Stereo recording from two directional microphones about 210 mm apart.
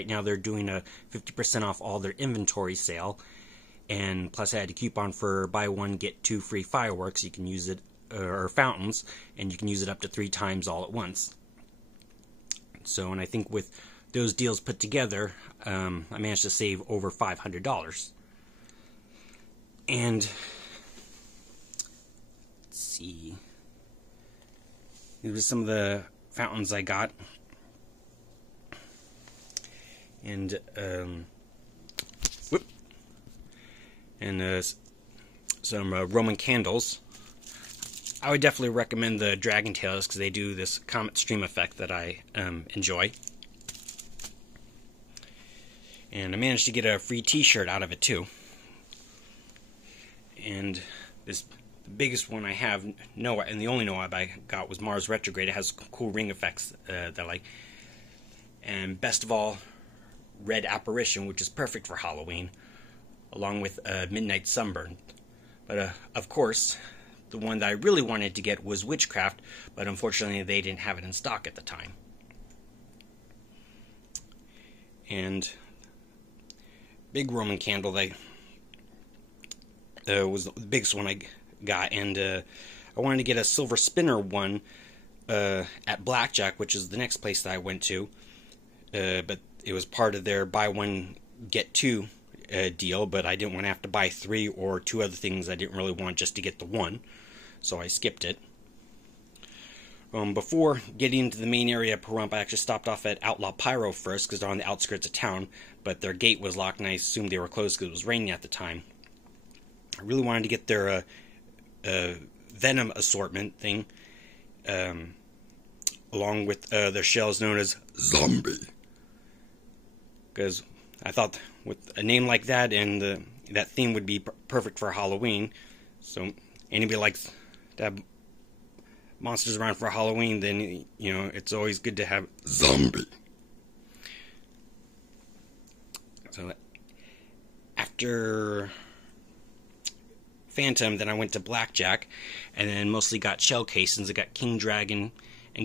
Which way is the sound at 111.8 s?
10° right (ahead or behind).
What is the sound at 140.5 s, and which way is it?
Speech, 5° right (ahead or behind).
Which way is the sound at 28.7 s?
10° right (ahead or behind).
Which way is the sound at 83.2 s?
10° right (ahead or behind).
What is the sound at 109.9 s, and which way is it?
Speech, 10° right (ahead or behind).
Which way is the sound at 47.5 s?
10° left (ahead or behind).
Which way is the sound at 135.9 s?
5° right (ahead or behind).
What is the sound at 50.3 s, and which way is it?
Speech, 5° right (ahead or behind).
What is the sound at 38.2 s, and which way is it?
Speech, 5° right (ahead or behind).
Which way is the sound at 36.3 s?
15° right (ahead or behind).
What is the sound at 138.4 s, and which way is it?
Speech, 5° right (ahead or behind).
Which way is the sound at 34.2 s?
5° right (ahead or behind).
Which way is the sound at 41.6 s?
5° right (ahead or behind).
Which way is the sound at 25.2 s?
5° right (ahead or behind).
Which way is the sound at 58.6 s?
Centre (ahead or behind).